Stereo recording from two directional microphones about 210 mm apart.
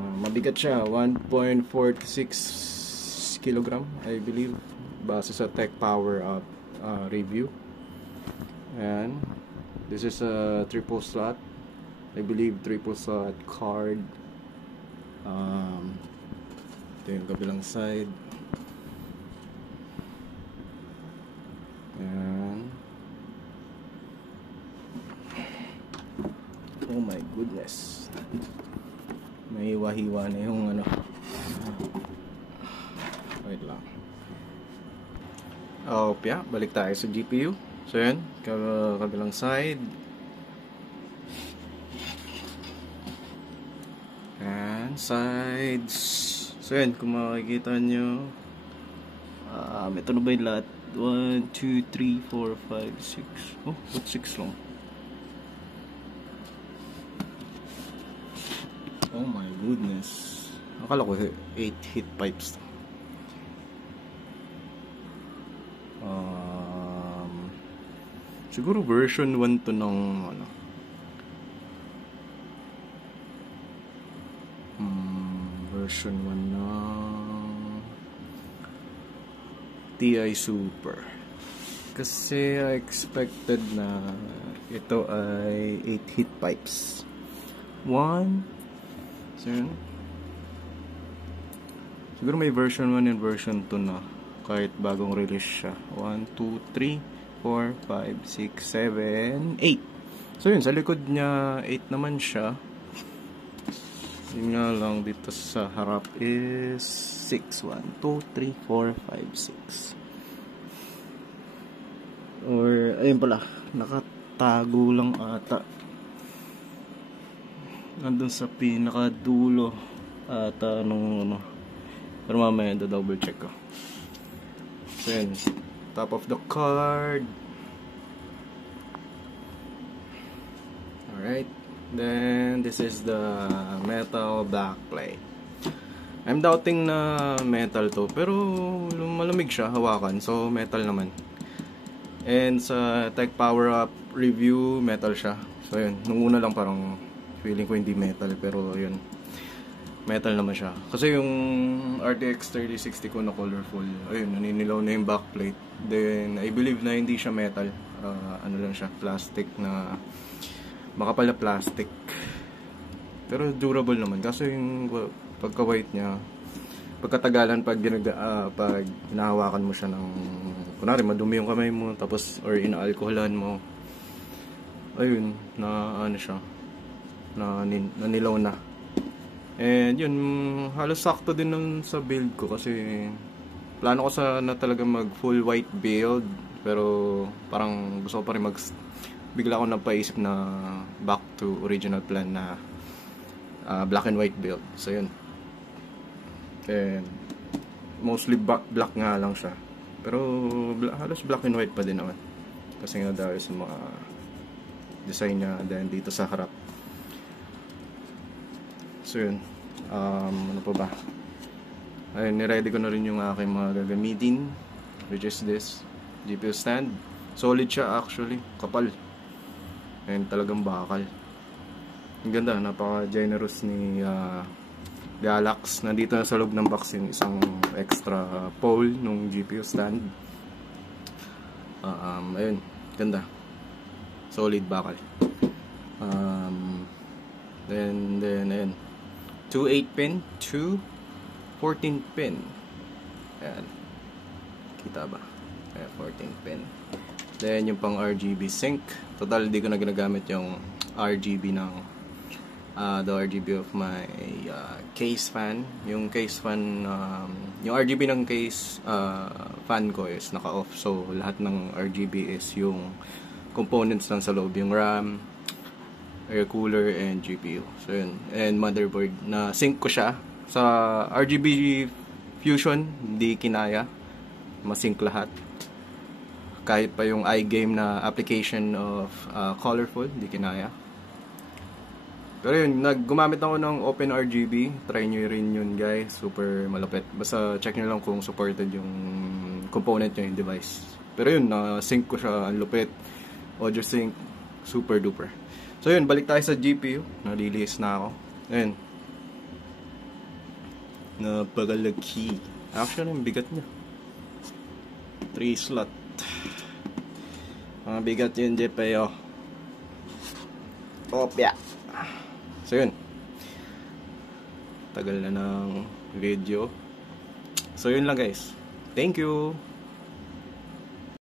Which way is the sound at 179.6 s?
5° right (ahead or behind).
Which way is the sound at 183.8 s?
10° right (ahead or behind).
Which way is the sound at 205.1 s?
5° right (ahead or behind).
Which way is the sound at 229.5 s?
15° right (ahead or behind).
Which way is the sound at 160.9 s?
5° right (ahead or behind).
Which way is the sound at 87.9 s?
5° right (ahead or behind).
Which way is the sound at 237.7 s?
Centre (ahead or behind).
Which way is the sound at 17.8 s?
55° right (ahead or behind).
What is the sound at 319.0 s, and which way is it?
Speech, 5° left (ahead or behind).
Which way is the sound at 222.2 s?
5° left (ahead or behind).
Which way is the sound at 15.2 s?
35° right (ahead or behind).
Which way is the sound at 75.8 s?
20° right (ahead or behind).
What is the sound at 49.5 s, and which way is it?
A man's voice, 10° right (ahead or behind).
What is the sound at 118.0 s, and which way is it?
Speech, centre (ahead or behind).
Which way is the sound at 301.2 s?
Centre (ahead or behind).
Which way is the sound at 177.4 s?
10° right (ahead or behind).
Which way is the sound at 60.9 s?
15° left (ahead or behind).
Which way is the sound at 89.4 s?
Centre (ahead or behind).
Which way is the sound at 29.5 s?
15° right (ahead or behind).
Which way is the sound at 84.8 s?
10° right (ahead or behind).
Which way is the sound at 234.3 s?
Centre (ahead or behind).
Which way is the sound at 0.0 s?
15° right (ahead or behind).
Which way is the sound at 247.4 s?
5° right (ahead or behind).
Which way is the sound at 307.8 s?
Centre (ahead or behind).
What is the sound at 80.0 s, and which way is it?
A man's voice, 5° right (ahead or behind).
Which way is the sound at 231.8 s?
5° left (ahead or behind).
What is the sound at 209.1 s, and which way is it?
Speech, centre (ahead or behind).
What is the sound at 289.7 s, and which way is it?
Speech, 5° left (ahead or behind).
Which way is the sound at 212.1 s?
5° right (ahead or behind).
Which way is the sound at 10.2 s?
15° right (ahead or behind).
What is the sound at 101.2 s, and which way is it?
Speech, centre (ahead or behind).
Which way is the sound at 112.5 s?
45° right (ahead or behind).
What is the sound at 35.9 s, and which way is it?
Speech, centre (ahead or behind).